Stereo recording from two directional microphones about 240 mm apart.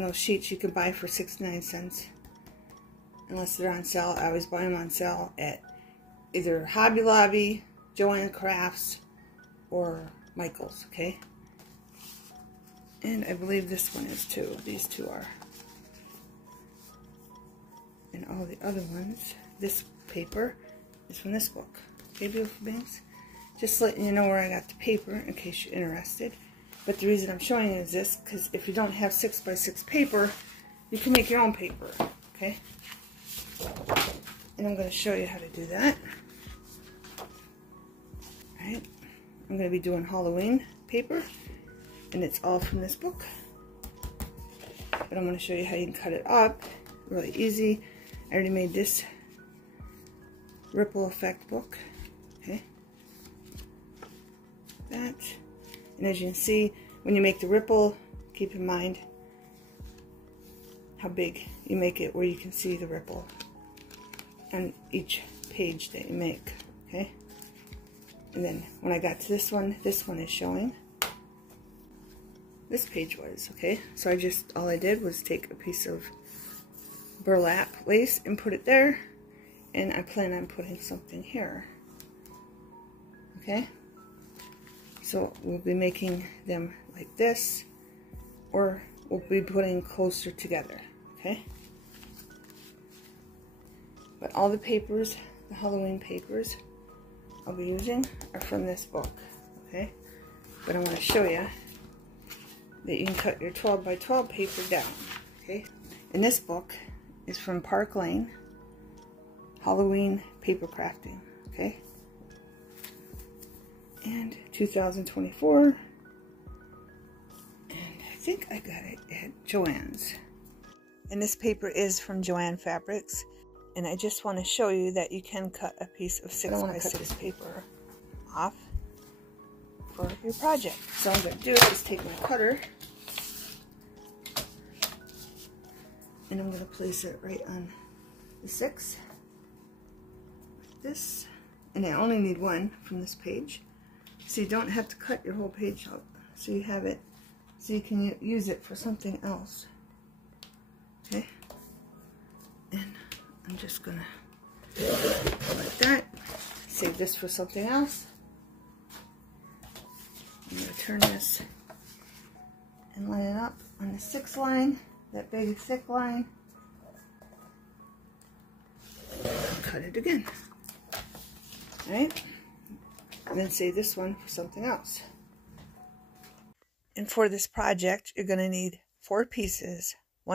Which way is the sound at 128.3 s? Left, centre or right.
Centre.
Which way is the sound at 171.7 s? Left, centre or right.
Centre.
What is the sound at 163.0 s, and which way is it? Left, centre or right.
Speech, centre.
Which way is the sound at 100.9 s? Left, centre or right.
Left.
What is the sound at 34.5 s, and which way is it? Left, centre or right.
Speech, centre.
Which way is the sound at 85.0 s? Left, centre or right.
Left.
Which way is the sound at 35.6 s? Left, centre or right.
Left.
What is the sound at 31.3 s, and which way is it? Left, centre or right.
Speech, left.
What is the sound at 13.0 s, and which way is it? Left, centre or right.
Speech, left.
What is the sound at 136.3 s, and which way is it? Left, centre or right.
Speech, left.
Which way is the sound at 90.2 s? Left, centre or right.
Left.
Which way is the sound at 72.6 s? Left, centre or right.
Left.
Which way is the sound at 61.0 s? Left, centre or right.
Left.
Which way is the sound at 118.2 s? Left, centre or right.
Left.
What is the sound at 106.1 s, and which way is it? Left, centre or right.
Speech, centre.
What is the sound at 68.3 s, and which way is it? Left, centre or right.
Speech, left.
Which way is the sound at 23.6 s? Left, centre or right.
Left.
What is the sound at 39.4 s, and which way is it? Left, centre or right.
Speech, left.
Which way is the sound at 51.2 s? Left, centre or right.
Left.